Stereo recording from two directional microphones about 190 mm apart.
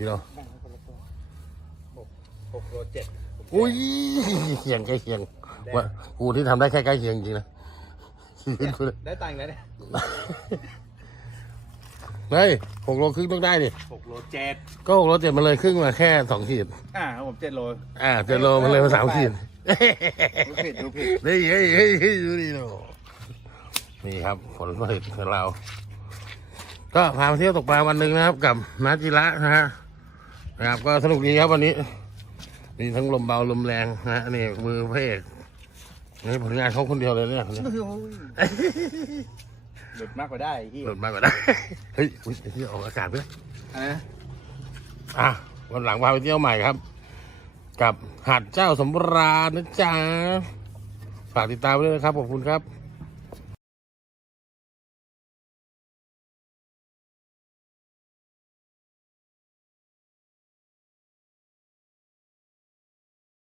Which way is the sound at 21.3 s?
15° left (ahead or behind).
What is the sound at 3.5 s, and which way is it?
Speech, 15° left (ahead or behind).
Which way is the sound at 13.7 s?
Centre (ahead or behind).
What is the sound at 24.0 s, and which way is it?
A man's voice, 15° left (ahead or behind).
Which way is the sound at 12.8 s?
20° left (ahead or behind).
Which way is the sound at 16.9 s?
Centre (ahead or behind).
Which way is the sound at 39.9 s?
5° left (ahead or behind).